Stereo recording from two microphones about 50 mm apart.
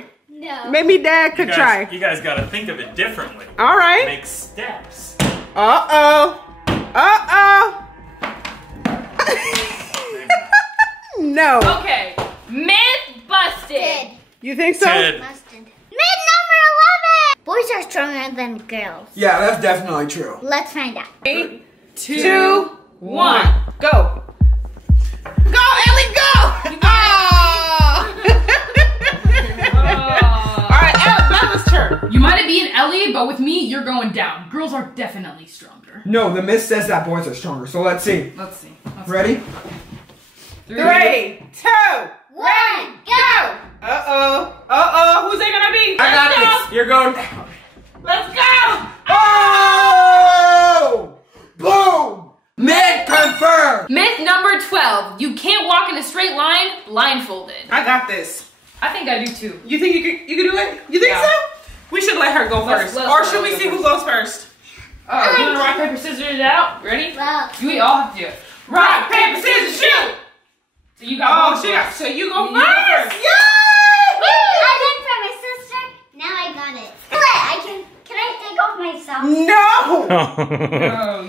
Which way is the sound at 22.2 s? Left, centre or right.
Centre.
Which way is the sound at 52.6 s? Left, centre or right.
Centre.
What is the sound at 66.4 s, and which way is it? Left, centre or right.
A woman's voice, centre.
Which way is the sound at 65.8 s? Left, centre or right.
Centre.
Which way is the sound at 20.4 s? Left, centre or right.
Centre.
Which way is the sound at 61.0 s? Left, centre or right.
Centre.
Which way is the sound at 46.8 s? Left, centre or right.
Centre.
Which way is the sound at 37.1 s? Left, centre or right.
Centre.